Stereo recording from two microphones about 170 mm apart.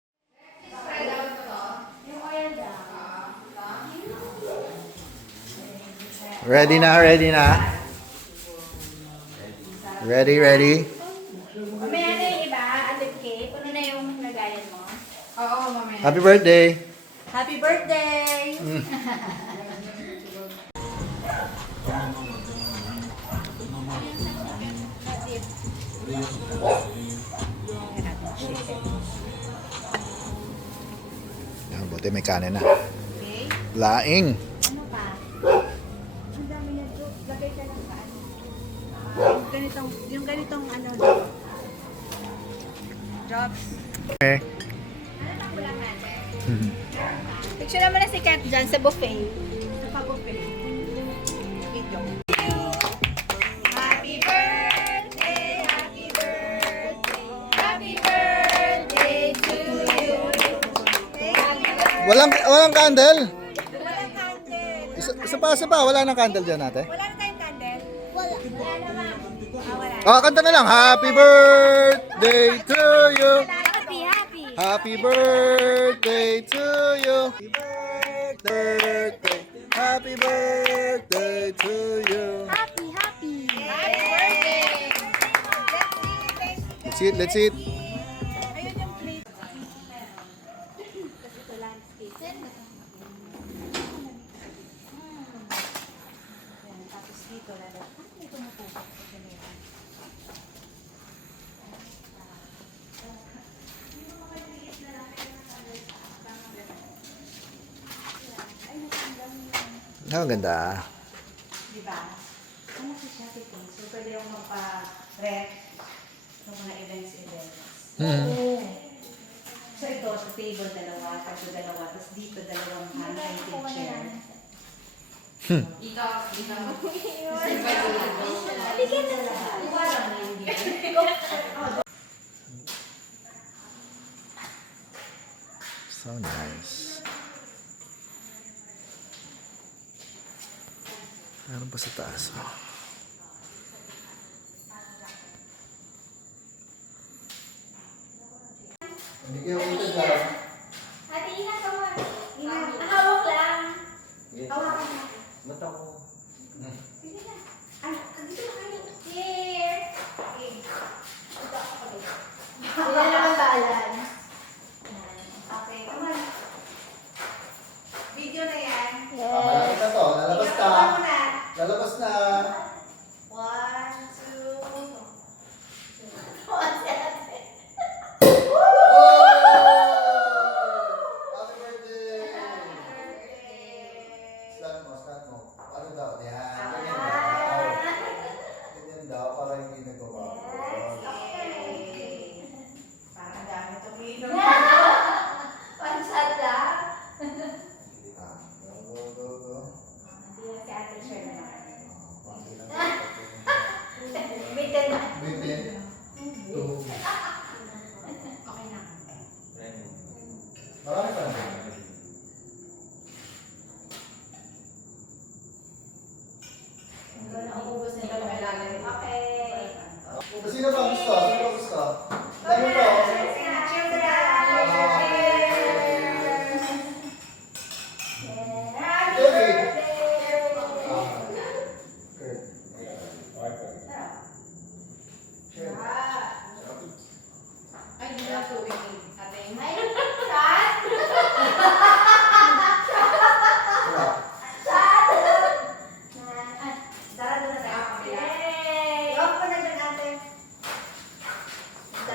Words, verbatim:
Spray down ko to. Yung oil down. Ready na, ready na. Ready, ready. Mamaya na yung iba, alip cake. Ano na yung nagayan mo? Oo, mamaya. Happy birthday! Happy birthday! Mm. Yan, buti may kanin na. Okay. Laing. Ano pa? Ang dami na joke. Lagay ka lang ba? Yung ganitong, yung ganitong ano. Drops. Okay. Ano pang kulang natin? Mm-hmm. Picture naman na si Kat dyan sa buffet. Sa pa-buffet. Video. Happy birthday, happy birthday, happy birthday to you. Walang, walang candle? Walang candle. Isa, isa pa, isa pa. Wala nang candle dyan natin? Wala na tayong candle? Wala. Wala naman. Ah, wala. Ah, kanta na lang. Happy birthday to you. Happy, happy. Happy birthday to you. Happy birthday. Happy birthday to you. Happy, happy. Happy birthday. Let's eat, let's eat. Ayun yung plate. Ito landscape. Tapos dito lalo. Ito mo po. Oh, ganda. Diba? Ano si Shopee King? So, pwede yung magpa-rep ng mga events-events. Mm-hmm. Oo. So, ito, sa table, dalawa, tatlo, dalawa. Tapos dito, dalawang hand-painted chair. Hmm. Ikaw, ikaw. Bigyan na lahat. Iwalang mo yung dito. So nice. Meron pa sa taas. Hindi kayo ito dyan. Ate, ingat ka mo. Hawak lang. Hawakan na. Mata ko. Sige na. Ano? Dito na kayo. Here. Okay. Ito ako pa dito. Sila naman baalan. Okay, come on. Video na yan. Yes. Ito to. Lalabas ka. Lalabas na. One, two. One, seven. Oh! Happy birthday! Happy birthday! Scan mo, scan mo. Ano daw? Yan. Ganyan daw. Ganyan daw para hindi nagbabago. Yes. Okay. Parang dami ito pino. Pansat lang. Ah. Go, go, go, go. Hindi na si Ate Sher na. Bitin na. Bitin. Two. Okay na. Marami pa na. Naubos na yung kailangan. Okay. Sino ba gusto? Sino ba gusto? Dami pa.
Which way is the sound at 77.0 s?
Centre (ahead or behind).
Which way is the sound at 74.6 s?
5° right (ahead or behind).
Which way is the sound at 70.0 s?
5° left (ahead or behind).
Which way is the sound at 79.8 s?
10° left (ahead or behind).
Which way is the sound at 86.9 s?
Centre (ahead or behind).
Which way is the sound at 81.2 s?
20° left (ahead or behind).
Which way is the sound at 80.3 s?
20° left (ahead or behind).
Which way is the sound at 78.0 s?
5° left (ahead or behind).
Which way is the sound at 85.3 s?
15° left (ahead or behind).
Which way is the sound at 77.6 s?
5° right (ahead or behind).